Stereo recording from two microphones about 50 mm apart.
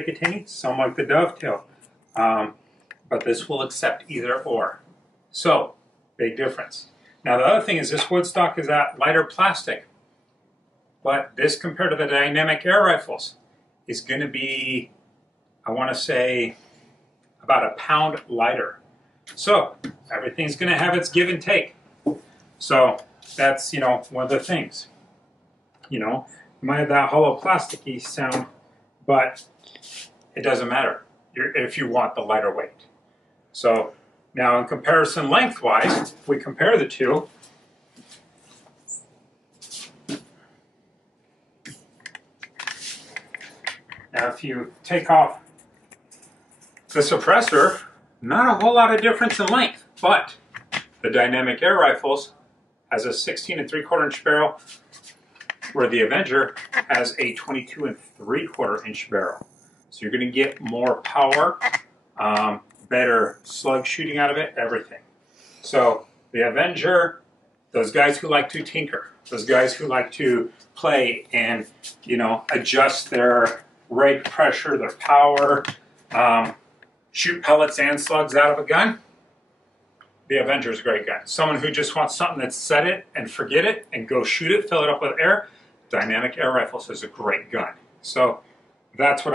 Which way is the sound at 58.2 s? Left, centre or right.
Left.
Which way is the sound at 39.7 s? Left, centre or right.
Centre.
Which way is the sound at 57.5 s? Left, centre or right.
Centre.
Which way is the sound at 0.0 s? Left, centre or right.
Centre.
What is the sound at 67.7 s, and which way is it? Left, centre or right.
Speech, centre.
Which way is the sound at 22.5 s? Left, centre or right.
Centre.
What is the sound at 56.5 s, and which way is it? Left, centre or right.
Speech, centre.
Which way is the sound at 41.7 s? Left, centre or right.
Centre.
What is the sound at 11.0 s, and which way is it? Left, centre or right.
Speech, centre.